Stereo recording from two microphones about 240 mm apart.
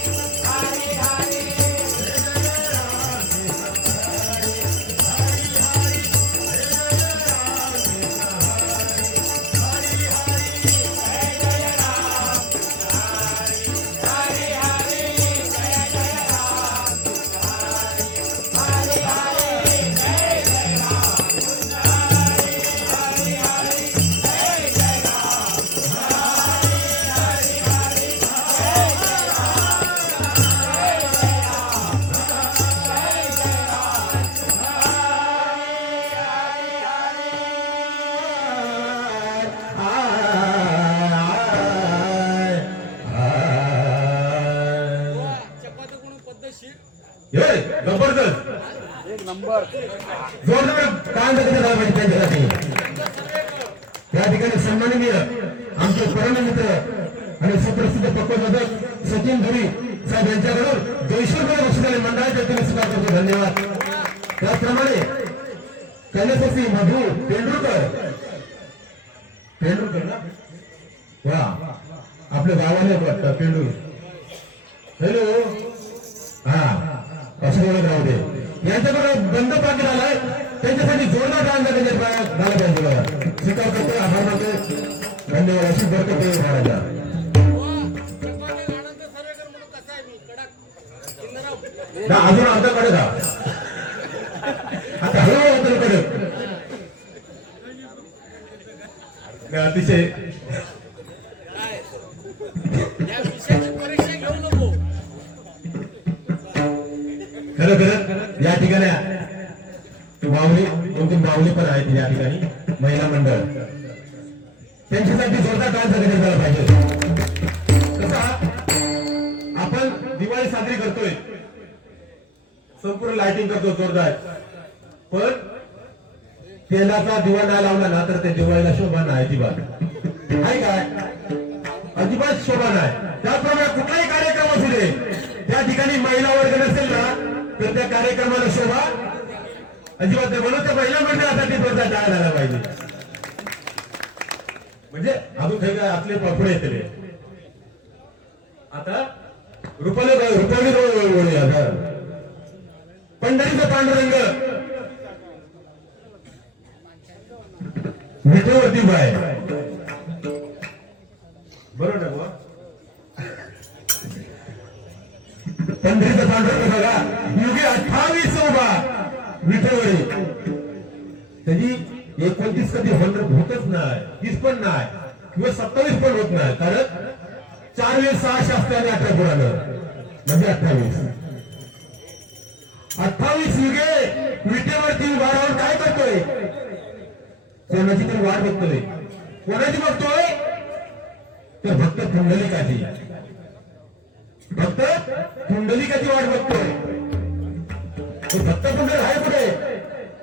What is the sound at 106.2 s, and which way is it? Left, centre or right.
Music, right.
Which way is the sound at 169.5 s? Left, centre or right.
Right.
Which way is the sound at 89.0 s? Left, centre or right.
Right.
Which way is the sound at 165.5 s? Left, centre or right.
Right.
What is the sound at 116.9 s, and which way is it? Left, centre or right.
Music, right.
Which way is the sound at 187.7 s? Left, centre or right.
Right.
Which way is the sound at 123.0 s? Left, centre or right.
Right.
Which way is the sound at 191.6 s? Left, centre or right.
Right.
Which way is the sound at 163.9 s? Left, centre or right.
Right.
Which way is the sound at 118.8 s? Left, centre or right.
Right.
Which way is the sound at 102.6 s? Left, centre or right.
Right.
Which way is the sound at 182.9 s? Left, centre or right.
Right.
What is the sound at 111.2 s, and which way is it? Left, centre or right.
A man's voice, right.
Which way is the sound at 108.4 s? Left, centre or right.
Right.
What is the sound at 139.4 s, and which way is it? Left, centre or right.
A man's voice, right.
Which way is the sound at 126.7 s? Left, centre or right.
Right.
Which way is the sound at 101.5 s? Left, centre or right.
Right.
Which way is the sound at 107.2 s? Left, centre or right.
Right.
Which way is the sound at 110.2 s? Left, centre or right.
Right.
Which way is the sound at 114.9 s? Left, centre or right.
Right.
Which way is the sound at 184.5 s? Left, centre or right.
Right.